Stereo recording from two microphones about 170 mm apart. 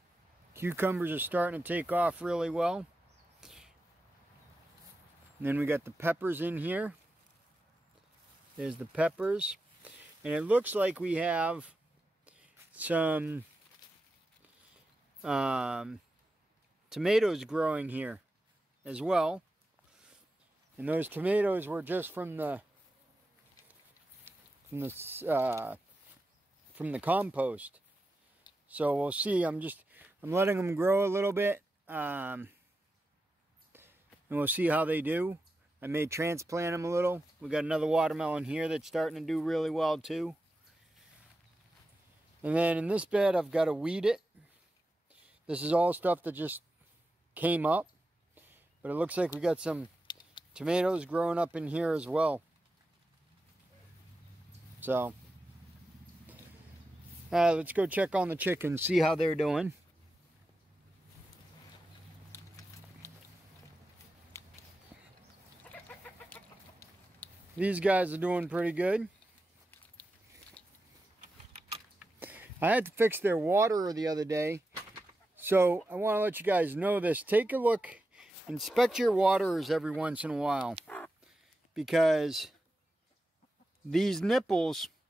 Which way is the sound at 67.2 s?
10° left (ahead or behind).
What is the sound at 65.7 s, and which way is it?
Chicken, 10° left (ahead or behind).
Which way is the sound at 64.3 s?
15° left (ahead or behind).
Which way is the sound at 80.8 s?
5° left (ahead or behind).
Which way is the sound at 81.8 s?
Centre (ahead or behind).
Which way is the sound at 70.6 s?
10° left (ahead or behind).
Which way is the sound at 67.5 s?
10° right (ahead or behind).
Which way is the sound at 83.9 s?
Centre (ahead or behind).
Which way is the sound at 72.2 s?
10° right (ahead or behind).